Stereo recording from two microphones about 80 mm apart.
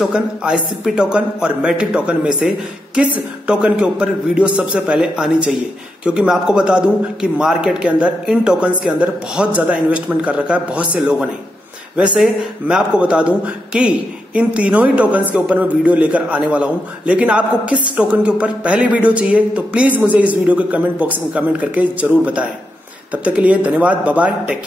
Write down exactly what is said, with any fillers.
Token, ICP token और matric token में से किस टोकन के ऊपर वीडियो सबसे पहले आनी चाहिए, क्योंकि मैं आपको बता दूं कि मार्केट के अंदर इन टोकन्स के अंदर बहुत ज्यादा इन्वेस्टमेंट कर रखा है बहुत से लोगों ने। वैसे मैं आपको बता दूं कि इन तीनों ही टोकन्स के ऊपर मैं वीडियो लेकर आने वाला हूं, लेकिन आपको किस टोकन के ऊपर पहली वीडियो चाहिए तो प्लीज मुझे इस वीडियो के कमेंट बॉक्स में कमेंट करके जरूर बताएं। तब तक के लिए धन्यवाद, बाय बाय, टेक केयर।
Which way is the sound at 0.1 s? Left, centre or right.
Centre.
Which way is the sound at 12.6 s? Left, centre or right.
Centre.